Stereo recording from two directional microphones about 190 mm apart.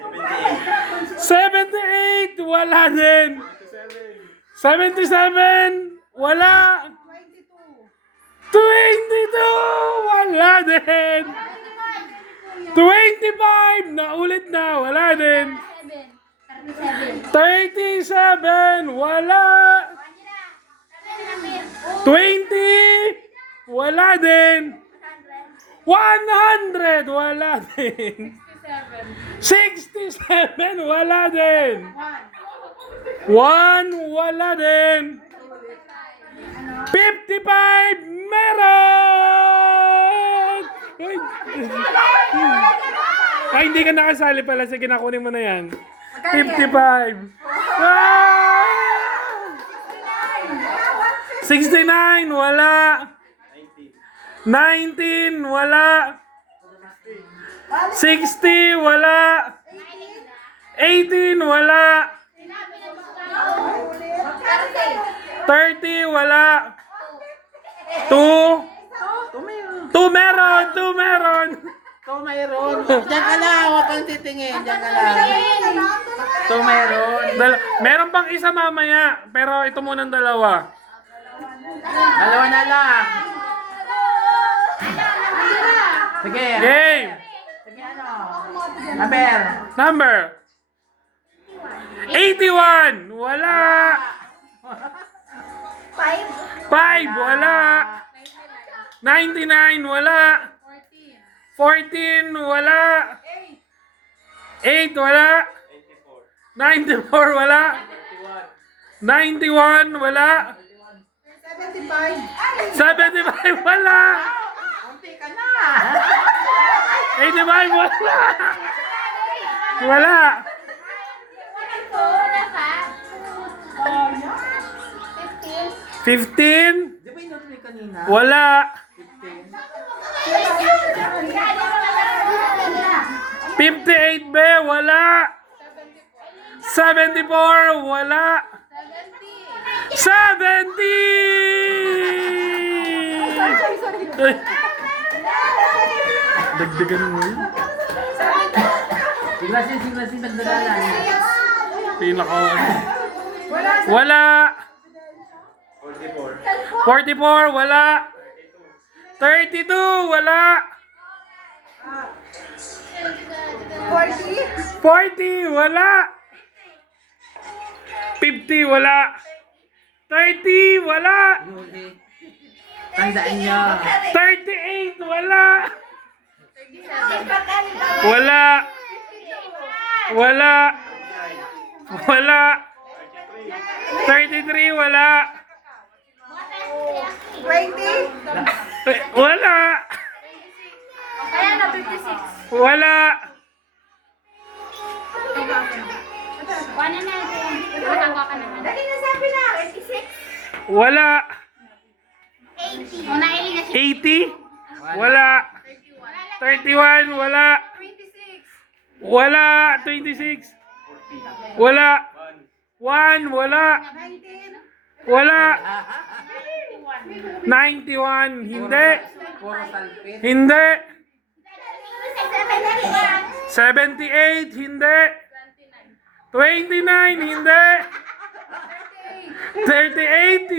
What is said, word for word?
seventy-eight, wala din. seventy-seven, wala. twenty-two, wala din. twenty-five, naulit na, wala din. thirty-seven, wala. twenty, wala din. one hundred, wala din. sixty-seven, wala din. one, wala din. fifty-five, meron! Ay, hindi ka nakasali pala. Sige, nakunin mo na yan. fifty-five. Ah! sixty-nine, wala. nineteen, wala. sixty, wala. eighteen, wala. thirty, wala. two, two meron, two meron. two meron. Diyan ka lang, huwag kang titingin. Diyan ka lang. two meron. Dal- meron pang isa mamaya, pero ito muna ang dalawa. Dalawa na lang. Sige. Game. Sige, ano? Number. Number. eighty-one. Wala. five. five. Wala. ninety-nine. Wala. fourteen. Wala. eight. Wala. ninety-four. Wala. ninety-one. Wala. seventy-five. seventy-five. Wala. Konti ka na. eighty-five. Wala. Wala. fifteen. Di ba inutuloy kanina? Wala. fifty-eight, be, wala. seventy-four, wala. seventy! Dagdagan mo yun. Siglasin, siglasin, dagdagalan. Pinaka. Wala. forty-four, wala. thirty-two, wala. forty? forty, wala. fifty, wala. thirty, wala. Tandaan niyo. thirty-eight, wala. Wala. Wala. Wala. thirty-three, wala. twenty? Wala. Ayan na, fifty-six. Wala. Wala na natin. Matangga ka naman. Dali na sabi na, eighty-six. Wala. eighty. eighty? Wala. thirty-one, wala. twenty-six. Wala. twenty-six. Wala. one, wala. nineteen. Wala. ninety-one, hindi. Hindi. seventy-eight, hindi. twenty-nine, hindi. thirty-eight,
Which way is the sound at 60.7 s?
5° left (ahead or behind).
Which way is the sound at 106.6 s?
5° left (ahead or behind).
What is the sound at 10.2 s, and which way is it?
Speech, 25° left (ahead or behind).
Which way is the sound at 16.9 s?
20° left (ahead or behind).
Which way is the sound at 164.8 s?
20° left (ahead or behind).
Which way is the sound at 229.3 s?
5° left (ahead or behind).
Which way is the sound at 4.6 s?
25° left (ahead or behind).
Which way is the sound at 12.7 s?
25° left (ahead or behind).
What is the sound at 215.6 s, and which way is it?
Snicker, 10° right (ahead or behind).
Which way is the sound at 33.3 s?
20° left (ahead or behind).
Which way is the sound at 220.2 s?
10° left (ahead or behind).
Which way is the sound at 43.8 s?
55° left (ahead or behind).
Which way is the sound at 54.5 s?
10° left (ahead or behind).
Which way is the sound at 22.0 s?
25° left (ahead or behind).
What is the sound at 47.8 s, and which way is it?
Screaming, 20° left (ahead or behind).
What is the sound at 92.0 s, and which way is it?
Speech, centre (ahead or behind).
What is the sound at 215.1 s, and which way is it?
Speech, 10° left (ahead or behind).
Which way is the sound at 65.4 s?
5° left (ahead or behind).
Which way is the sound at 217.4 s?
15° left (ahead or behind).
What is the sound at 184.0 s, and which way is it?
A woman's voice, 10° left (ahead or behind).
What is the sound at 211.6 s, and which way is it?
Speech, 5° left (ahead or behind).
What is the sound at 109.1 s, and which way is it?
Speech, 5° left (ahead or behind).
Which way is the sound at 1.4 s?
20° left (ahead or behind).